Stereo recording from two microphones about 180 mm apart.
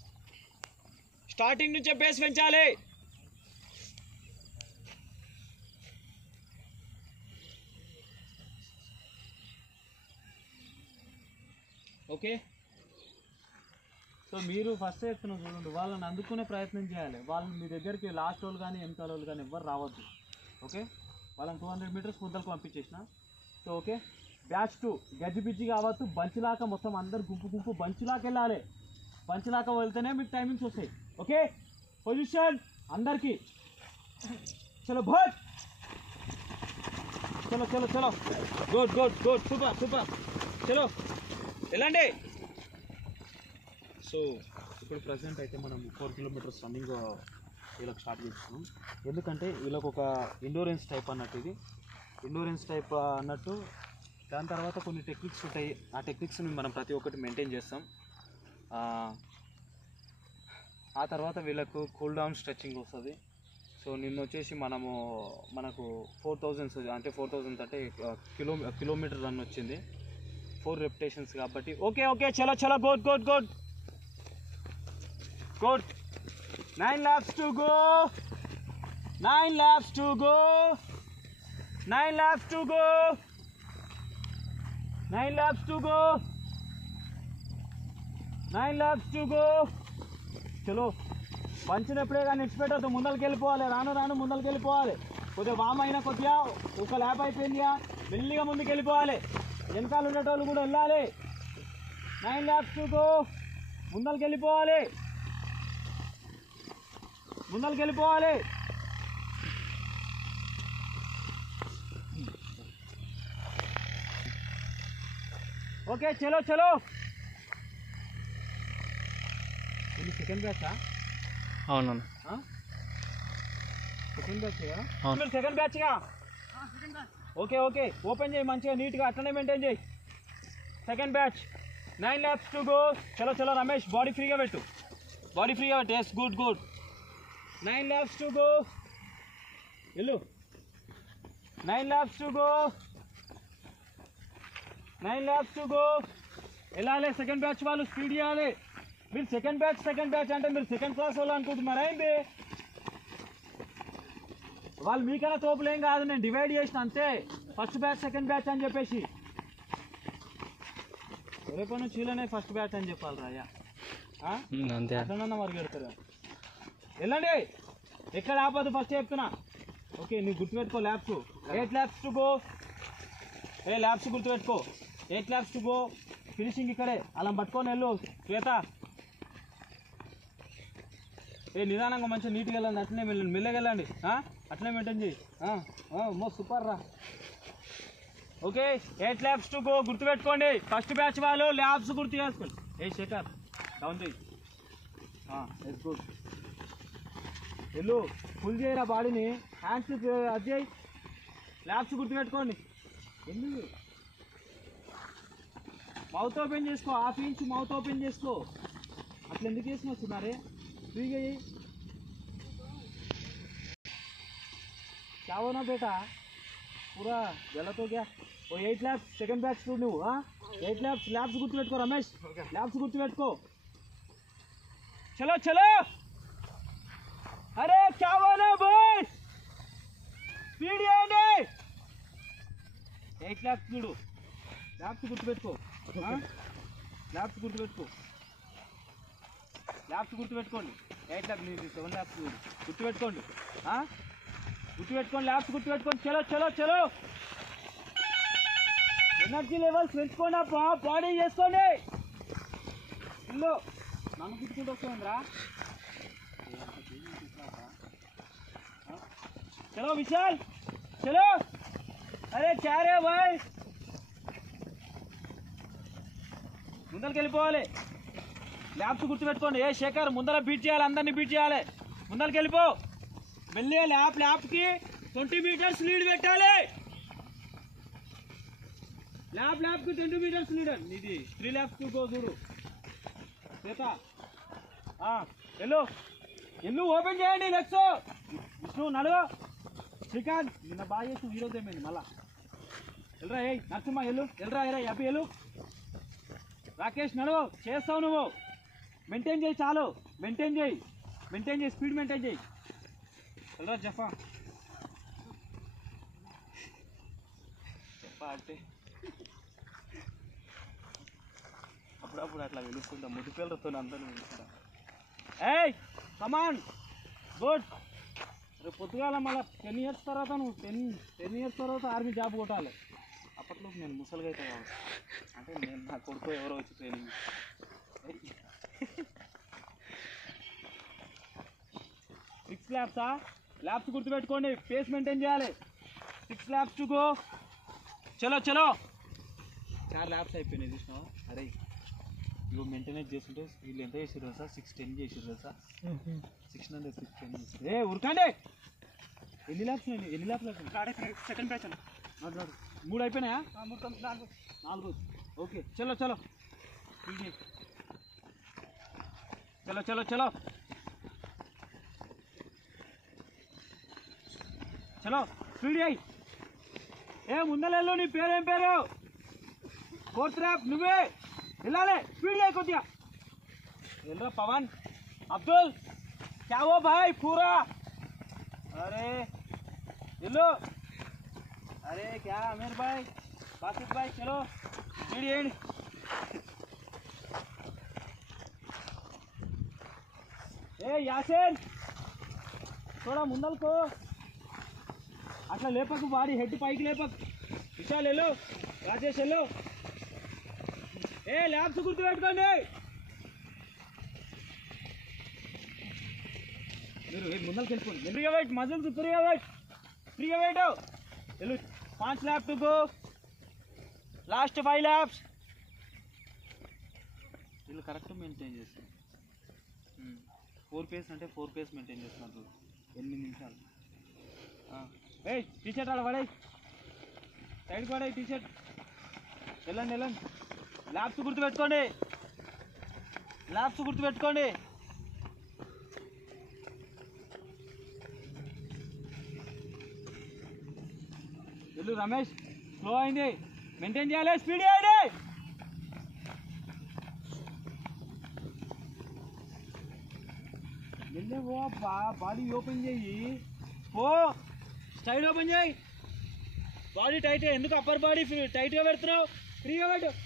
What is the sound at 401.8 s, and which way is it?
Speech, 65° left (ahead or behind).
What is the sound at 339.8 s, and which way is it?
Speech, 65° left (ahead or behind).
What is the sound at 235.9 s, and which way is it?
Speech, 30° right (ahead or behind).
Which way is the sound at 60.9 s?
10° left (ahead or behind).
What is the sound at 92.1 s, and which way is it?
A man's voice, 15° left (ahead or behind).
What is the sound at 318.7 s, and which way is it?
Speech, 10° left (ahead or behind).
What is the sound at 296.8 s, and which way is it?
Speech, centre (ahead or behind).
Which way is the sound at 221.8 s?
20° right (ahead or behind).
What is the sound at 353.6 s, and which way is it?
Speech, 10° right (ahead or behind).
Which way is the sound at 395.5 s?
25° left (ahead or behind).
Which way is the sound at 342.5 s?
45° left (ahead or behind).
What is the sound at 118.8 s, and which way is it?
Roaring cats, 60° right (ahead or behind).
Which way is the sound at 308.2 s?
5° left (ahead or behind).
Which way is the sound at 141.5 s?
20° left (ahead or behind).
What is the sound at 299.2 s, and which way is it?
Speech, centre (ahead or behind).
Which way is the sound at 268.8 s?
Centre (ahead or behind).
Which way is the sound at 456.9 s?
70° left (ahead or behind).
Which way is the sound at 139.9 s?
65° left (ahead or behind).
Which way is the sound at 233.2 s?
10° left (ahead or behind).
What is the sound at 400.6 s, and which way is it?
Horse, 65° left (ahead or behind).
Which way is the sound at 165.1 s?
5° right (ahead or behind).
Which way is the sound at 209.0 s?
5° left (ahead or behind).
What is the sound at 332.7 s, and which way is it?
Speech, 5° left (ahead or behind).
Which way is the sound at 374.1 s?
30° left (ahead or behind).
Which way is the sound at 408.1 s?
Centre (ahead or behind).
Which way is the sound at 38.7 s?
25° left (ahead or behind).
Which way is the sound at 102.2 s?
20° left (ahead or behind).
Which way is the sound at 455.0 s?
55° left (ahead or behind).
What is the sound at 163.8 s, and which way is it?
Roaring cats, 5° left (ahead or behind).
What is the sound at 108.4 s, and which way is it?
Roar, 20° right (ahead or behind).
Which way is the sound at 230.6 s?
10° left (ahead or behind).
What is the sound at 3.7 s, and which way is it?
Wild animals, 55° left (ahead or behind).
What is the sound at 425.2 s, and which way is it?
Speech, centre (ahead or behind).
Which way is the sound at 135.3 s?
20° left (ahead or behind).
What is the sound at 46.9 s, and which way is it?
Speech, 35° left (ahead or behind).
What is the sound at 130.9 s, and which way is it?
Speech, 15° left (ahead or behind).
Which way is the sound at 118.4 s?
60° right (ahead or behind).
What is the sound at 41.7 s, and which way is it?
Speech, 55° left (ahead or behind).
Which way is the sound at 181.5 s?
30° left (ahead or behind).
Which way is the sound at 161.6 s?
5° right (ahead or behind).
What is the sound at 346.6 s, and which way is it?
Speech, 10° left (ahead or behind).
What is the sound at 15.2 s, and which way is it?
Speech, 5° left (ahead or behind).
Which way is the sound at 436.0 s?
45° right (ahead or behind).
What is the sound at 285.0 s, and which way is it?
Speech, 20° left (ahead or behind).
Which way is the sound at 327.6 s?
45° right (ahead or behind).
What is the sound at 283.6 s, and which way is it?
Speech, 50° left (ahead or behind).